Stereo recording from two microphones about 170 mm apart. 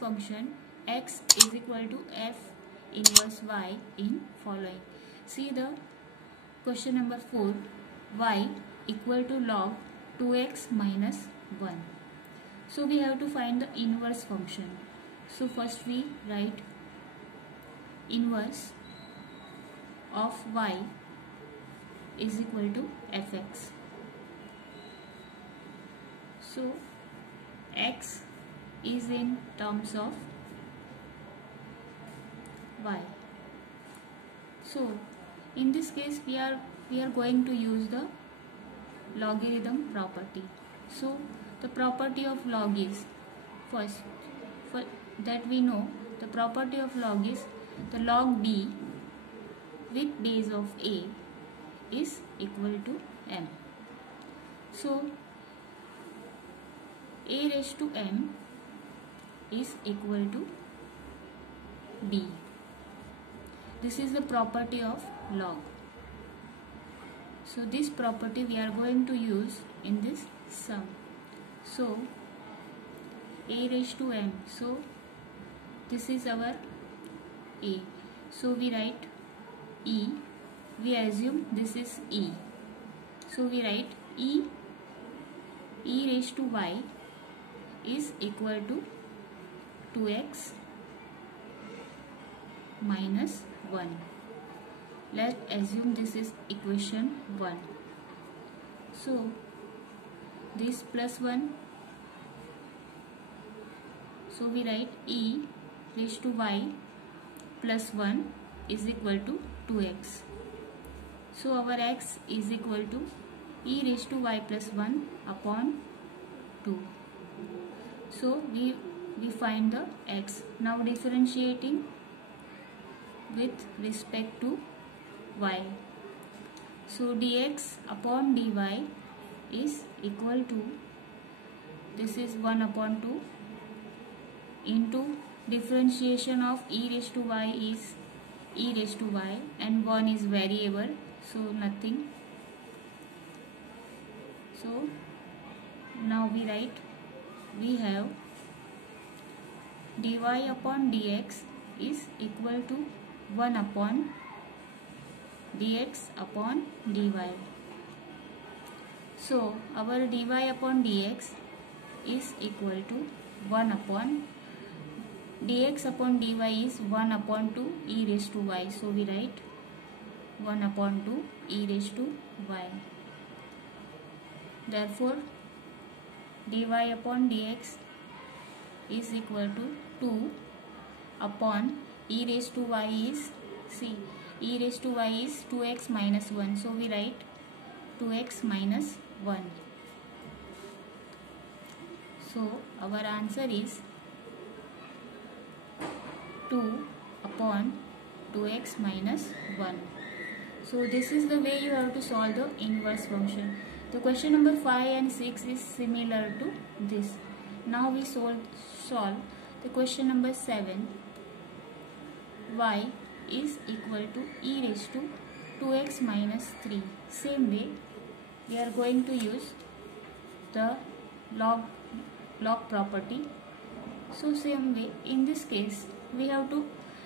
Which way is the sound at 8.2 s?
90° left.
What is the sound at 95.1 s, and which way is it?
A woman's voice, 90° left.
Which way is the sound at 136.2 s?
90° left.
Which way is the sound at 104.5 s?
90° left.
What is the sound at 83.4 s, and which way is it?
A woman's voice, 90° left.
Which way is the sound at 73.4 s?
90° left.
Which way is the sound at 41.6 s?
90° left.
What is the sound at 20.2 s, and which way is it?
A woman's voice, 90° left.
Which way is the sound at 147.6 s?
90° left.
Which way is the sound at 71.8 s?
90° left.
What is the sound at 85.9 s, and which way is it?
Speech, 90° left.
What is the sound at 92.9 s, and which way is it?
A woman's voice, 90° left.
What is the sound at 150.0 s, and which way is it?
A woman's voice, 90° left.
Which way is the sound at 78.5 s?
90° left.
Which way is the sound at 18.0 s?
90° left.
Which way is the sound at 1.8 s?
90° left.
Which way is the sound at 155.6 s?
90° left.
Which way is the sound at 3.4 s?
90° left.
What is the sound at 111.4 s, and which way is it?
A woman's voice, 90° left.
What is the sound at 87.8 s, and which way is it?
Speech, 90° left.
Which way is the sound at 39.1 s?
90° left.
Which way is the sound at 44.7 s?
90° left.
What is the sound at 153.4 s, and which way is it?
A woman's voice, 90° left.